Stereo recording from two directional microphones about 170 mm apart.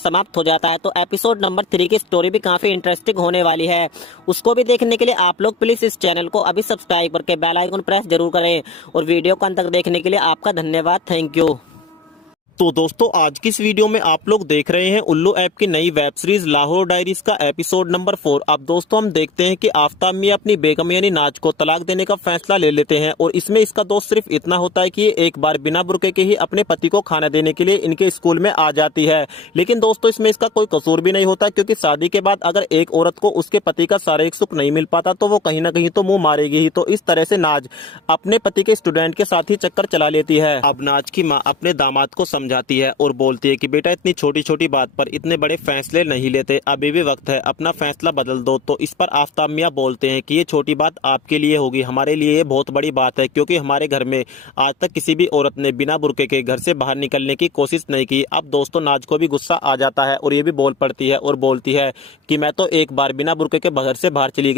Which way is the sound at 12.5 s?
45° left (ahead or behind).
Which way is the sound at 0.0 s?
35° left (ahead or behind).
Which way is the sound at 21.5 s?
35° left (ahead or behind).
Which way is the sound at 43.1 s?
55° left (ahead or behind).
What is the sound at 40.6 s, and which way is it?
Speech, 60° left (ahead or behind).